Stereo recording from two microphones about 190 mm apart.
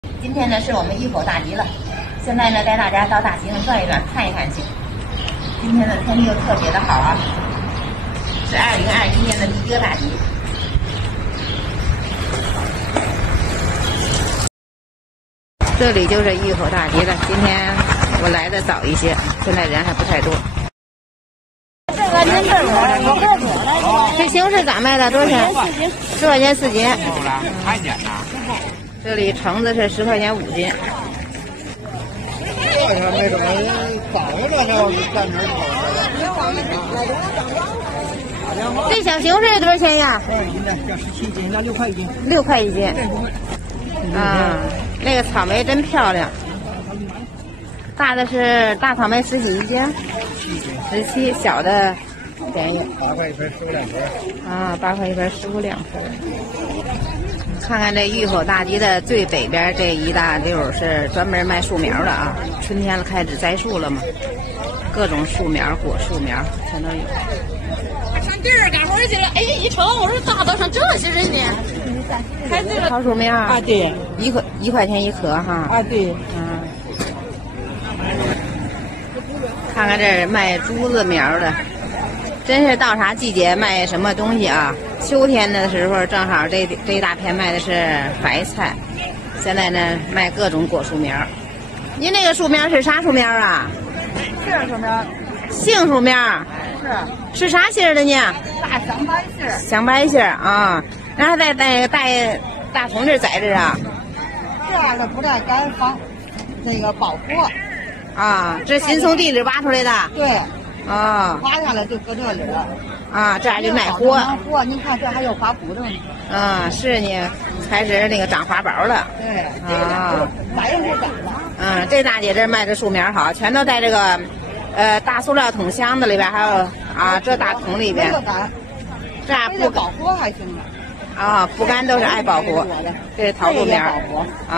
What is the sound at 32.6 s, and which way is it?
Speech, 40° right (ahead or behind).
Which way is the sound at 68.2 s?
55° right (ahead or behind).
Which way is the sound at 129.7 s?
25° left (ahead or behind).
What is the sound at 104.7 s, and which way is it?
Speech, 30° left (ahead or behind).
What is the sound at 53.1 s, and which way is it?
Speech, 45° left (ahead or behind).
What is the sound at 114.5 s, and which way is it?
Speech, 20° left (ahead or behind).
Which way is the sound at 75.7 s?
30° left (ahead or behind).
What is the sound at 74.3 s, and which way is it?
A woman's voice, 15° left (ahead or behind).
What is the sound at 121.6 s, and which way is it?
A woman's voice, 10° left (ahead or behind).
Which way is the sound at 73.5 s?
30° left (ahead or behind).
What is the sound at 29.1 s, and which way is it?
Speech, centre (ahead or behind).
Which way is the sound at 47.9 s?
Centre (ahead or behind).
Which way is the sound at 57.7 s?
10° left (ahead or behind).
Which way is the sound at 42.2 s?
10° left (ahead or behind).